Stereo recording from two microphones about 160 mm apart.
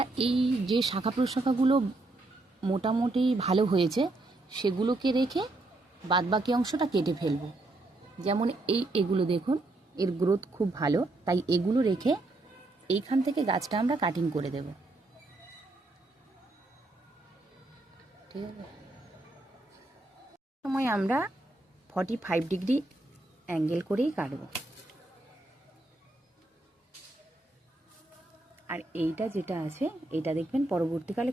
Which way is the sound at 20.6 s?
10° right (ahead or behind).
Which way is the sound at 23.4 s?
10° right (ahead or behind).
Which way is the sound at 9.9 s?
20° right (ahead or behind).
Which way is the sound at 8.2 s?
35° right (ahead or behind).